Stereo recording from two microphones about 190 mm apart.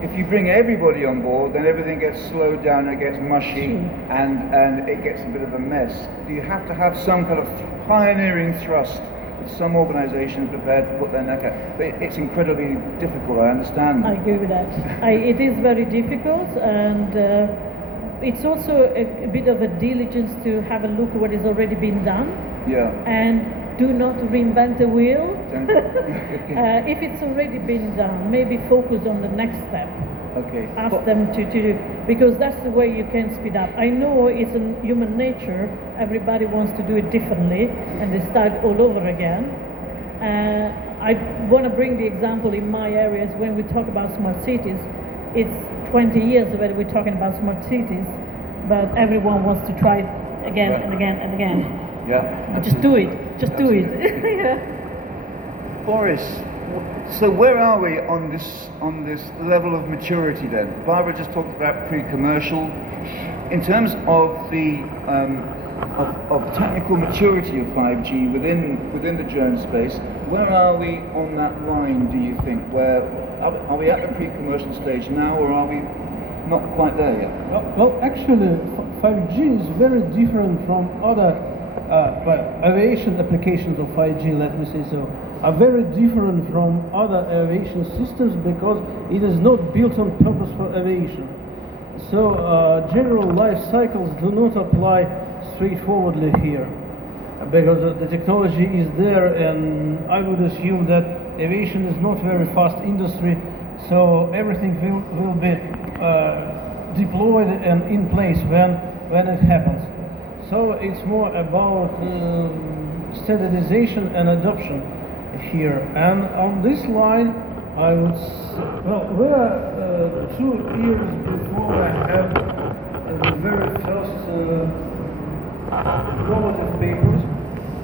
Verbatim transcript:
If you bring everybody on board, then everything gets slowed down, it gets mushy, and, and it gets a bit of a mess. You have to have some kind of pioneering thrust with some organisations prepared to put their neck out. But it's incredibly difficult, I understand. I agree with that. I, it is very difficult, and uh, it's also a, a bit of a diligence to have a look at what has already been done. Yeah. And do not reinvent the wheel. uh, if it's already been done, maybe focus on the next step. Okay. Ask but, them to, to do, because that's the way you can speed up. I know it's in human nature, everybody wants to do it differently, and they start all over again. Uh, I want to bring the example in my areas when we talk about smart cities. It's twenty years that we're talking about smart cities, but everyone wants to try it again right. and again and again. Yeah, just do it. Just absolutely. do it. yeah. Boris, so where are we on this on this level of maturity then? Barbara just talked about pre-commercial. In terms of the um, of, of technical maturity of five G within within the drone space, where are we on that line? Do you think? Where are, are we at the pre-commercial stage now, or are we not quite there yet? Well, well actually, five G is very different from other. Uh, but aviation applications of five G, let me say so, are very different from other aviation systems because it is not built on purpose for aviation. So uh, general life cycles do not apply straightforwardly here because the technology is there, and I would assume that aviation is not very fast industry, so everything will, will be uh, deployed and in place when, when it happens. So it's more about um, standardization and adoption here. And on this line, I would say, well, we are uh, two years before I have uh, the very first uh, normative papers.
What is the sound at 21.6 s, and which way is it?
Speech, 60° right (ahead or behind).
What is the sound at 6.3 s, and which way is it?
A woman's voice, 60° right (ahead or behind).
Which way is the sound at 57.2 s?
45° right (ahead or behind).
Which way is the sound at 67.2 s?
60° right (ahead or behind).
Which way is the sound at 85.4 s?
60° right (ahead or behind).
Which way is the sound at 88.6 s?
75° right (ahead or behind).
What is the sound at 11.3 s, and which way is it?
A woman's voice, 60° right (ahead or behind).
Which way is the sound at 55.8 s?
45° right (ahead or behind).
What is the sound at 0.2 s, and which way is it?
A woman's voice, 60° right (ahead or behind).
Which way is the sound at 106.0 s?
70° right (ahead or behind).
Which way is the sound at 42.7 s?
60° right (ahead or behind).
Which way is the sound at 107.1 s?
60° right (ahead or behind).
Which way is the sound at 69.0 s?
60° right (ahead or behind).